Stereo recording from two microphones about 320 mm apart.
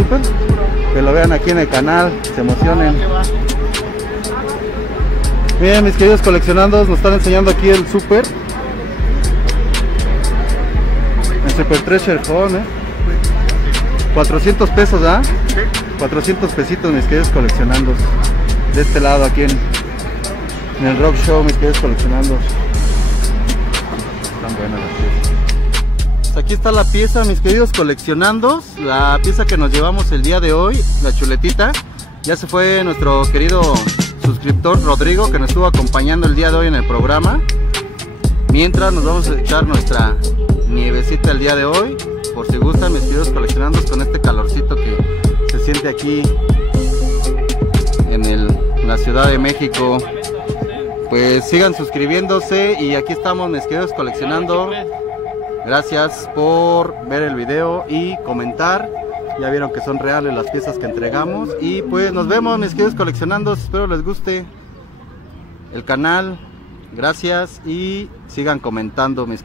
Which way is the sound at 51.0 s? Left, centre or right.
Centre.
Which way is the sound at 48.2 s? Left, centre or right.
Centre.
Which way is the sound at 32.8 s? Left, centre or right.
Centre.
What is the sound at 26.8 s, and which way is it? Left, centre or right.
Speech, centre.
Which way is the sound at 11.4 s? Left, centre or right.
Centre.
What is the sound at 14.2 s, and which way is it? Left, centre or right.
Speech, centre.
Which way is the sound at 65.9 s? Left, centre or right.
Centre.